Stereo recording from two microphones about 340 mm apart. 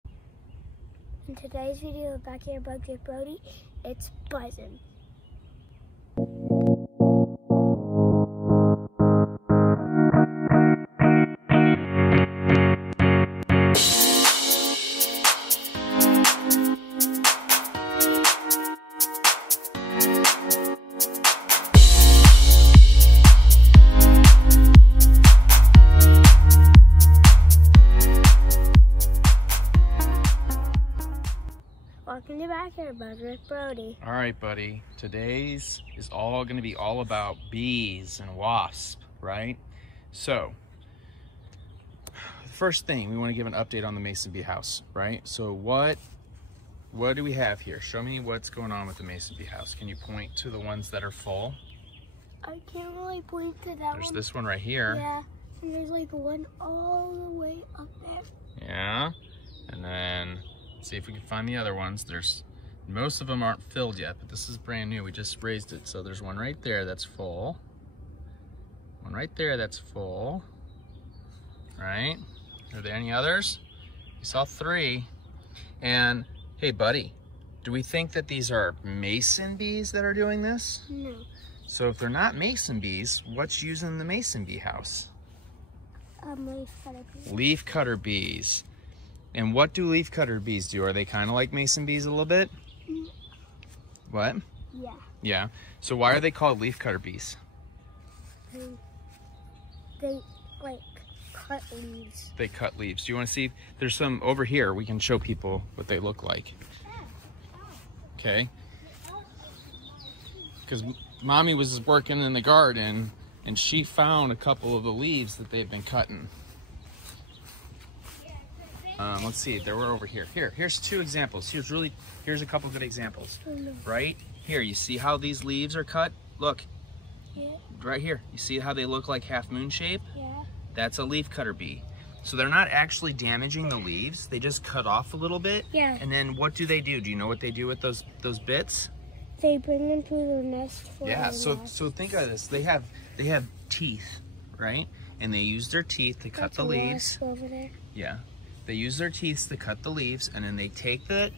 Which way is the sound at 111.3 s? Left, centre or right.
Centre.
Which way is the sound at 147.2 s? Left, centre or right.
Right.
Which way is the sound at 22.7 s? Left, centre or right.
Centre.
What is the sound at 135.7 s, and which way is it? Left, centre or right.
A woman's voice, right.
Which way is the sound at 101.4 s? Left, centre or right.
Centre.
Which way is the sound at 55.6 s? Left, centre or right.
Centre.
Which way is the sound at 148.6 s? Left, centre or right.
Centre.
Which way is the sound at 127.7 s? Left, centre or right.
Centre.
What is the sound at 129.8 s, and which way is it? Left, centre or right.
Speech, centre.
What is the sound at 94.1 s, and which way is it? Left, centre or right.
Speech, centre.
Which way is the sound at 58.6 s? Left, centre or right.
Centre.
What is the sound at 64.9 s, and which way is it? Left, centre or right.
Speech, centre.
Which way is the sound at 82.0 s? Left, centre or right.
Centre.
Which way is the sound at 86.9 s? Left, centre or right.
Centre.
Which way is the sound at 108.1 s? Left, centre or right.
Centre.